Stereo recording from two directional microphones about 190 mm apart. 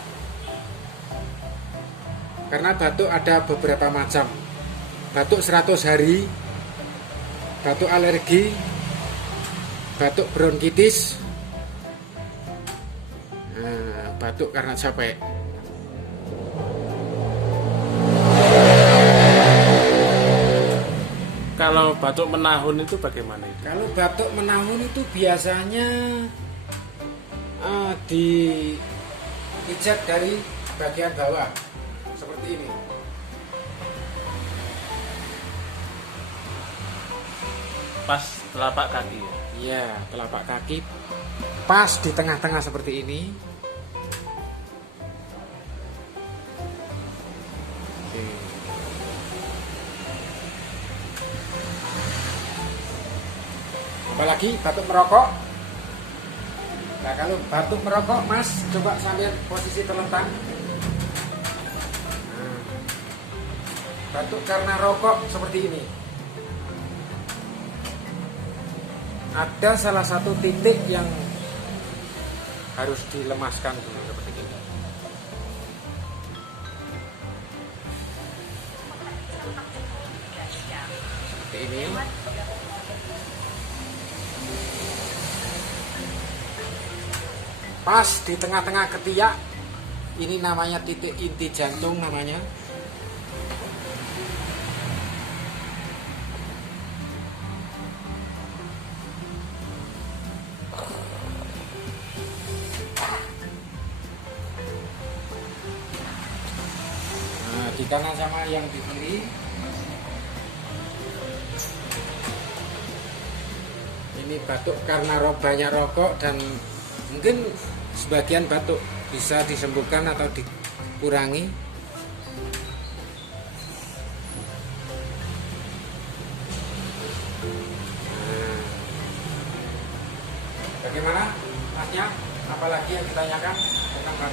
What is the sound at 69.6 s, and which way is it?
A woman's voice, 15° right (ahead or behind).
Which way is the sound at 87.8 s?
20° right (ahead or behind).